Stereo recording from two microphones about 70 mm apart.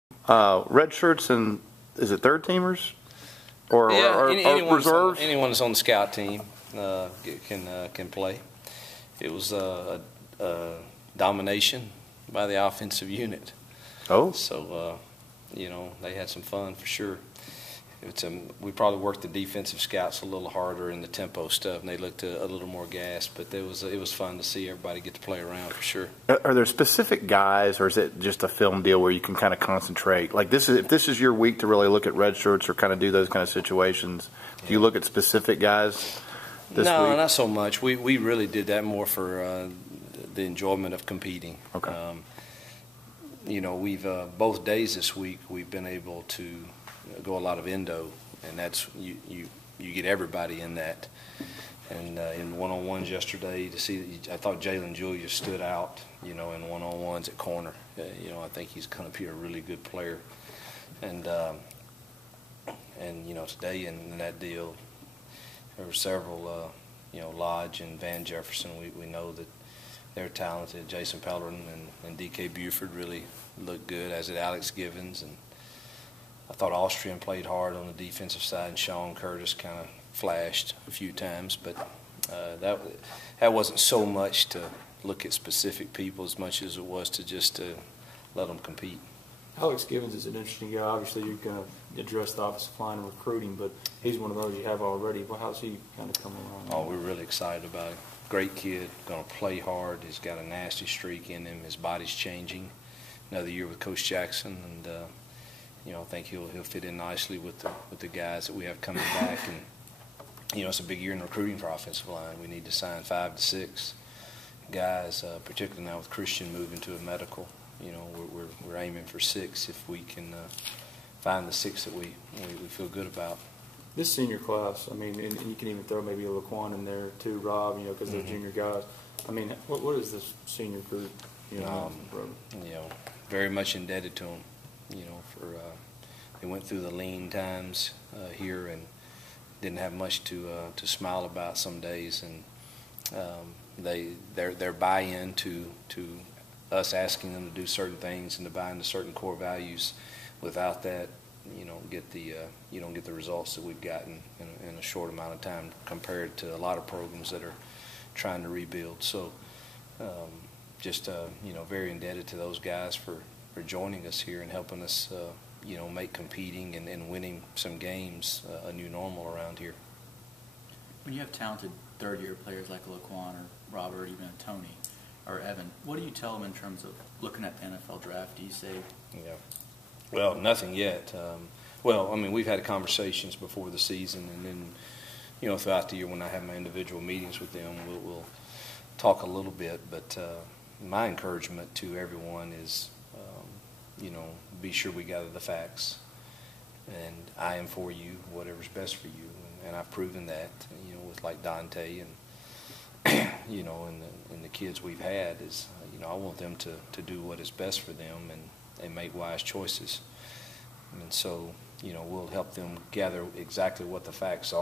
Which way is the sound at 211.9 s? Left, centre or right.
Centre.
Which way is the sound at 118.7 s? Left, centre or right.
Centre.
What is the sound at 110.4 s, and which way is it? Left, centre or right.
Speech, centre.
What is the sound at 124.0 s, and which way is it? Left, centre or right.
Speech, left.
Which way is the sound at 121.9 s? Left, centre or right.
Left.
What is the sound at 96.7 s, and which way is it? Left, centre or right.
Speech, centre.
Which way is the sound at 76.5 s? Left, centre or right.
Centre.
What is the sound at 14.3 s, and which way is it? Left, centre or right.
Speech, centre.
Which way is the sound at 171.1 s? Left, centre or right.
Left.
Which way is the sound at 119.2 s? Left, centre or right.
Centre.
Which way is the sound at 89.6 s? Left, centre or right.
Left.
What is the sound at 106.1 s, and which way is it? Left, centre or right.
Speech, centre.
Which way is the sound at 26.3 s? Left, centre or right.
Left.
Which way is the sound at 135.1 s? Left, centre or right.
Centre.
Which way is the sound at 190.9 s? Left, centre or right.
Centre.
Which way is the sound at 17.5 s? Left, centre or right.
Centre.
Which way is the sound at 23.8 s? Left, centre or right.
Centre.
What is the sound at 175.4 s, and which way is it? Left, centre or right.
Speech, left.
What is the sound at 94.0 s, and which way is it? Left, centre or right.
Speech, left.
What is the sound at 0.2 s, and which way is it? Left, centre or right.
Speech, centre.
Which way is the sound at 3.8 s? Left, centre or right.
Centre.